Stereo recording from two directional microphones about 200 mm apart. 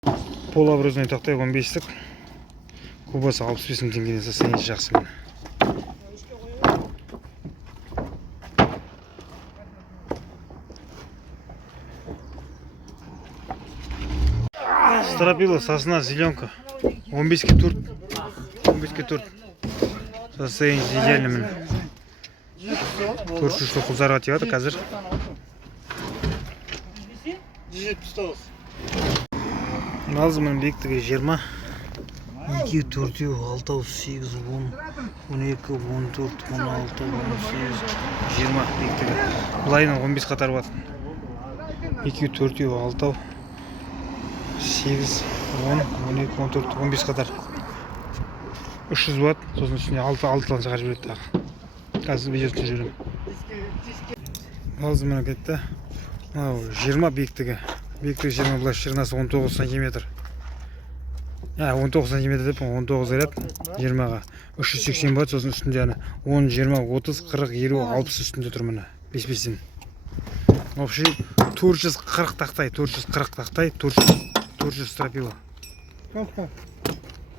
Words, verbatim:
Полуобразный тақтай он бестік. Кубасы алпыс бес мың теңгеден сатсаң жақсы міне. Стропила сосна зеленка. он беске төрт. он беске төрт. Состояние идеально міне. төрт жүз тоқызға тияды қазір. Назымның биіктігі жиырма. екі, төрт, алты, сегіз, он, он екі, он төрт, он алты, он сегіз, жиырма биіктігі. Бұлайының он бес қатар бар. екі, төрт, алты, сегіз, он, он екі, он төрт, он бес қатар. үш жүз ватт, сосын үстіне алты, алтыдан шығарып жүреді тағы. Қазір видеосын жүрем. Назымның кетті. жиырма биіктігі. Биіктігі жиырма, бұлай шырнасы он тоғыз сантиметр. он тоғыз сантиметр деп, он тоғыз заряд жиырмаға. үш жүз сексен ватт, сосын үстінде он, жиырма, отыз, қырық, елу, алпыс үстінде тұр міне. бес бестен. Вообще төрт жүз қырық тақтай, төрт жүз қырық тақтай, төрт жүз стропила.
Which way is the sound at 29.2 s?
45° left (ahead or behind).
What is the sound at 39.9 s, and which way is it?
Speech, centre (ahead or behind).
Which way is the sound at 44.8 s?
50° left (ahead or behind).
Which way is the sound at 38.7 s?
40° left (ahead or behind).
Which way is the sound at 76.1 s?
35° right (ahead or behind).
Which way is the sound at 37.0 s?
25° left (ahead or behind).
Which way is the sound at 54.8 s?
5° left (ahead or behind).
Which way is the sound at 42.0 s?
Centre (ahead or behind).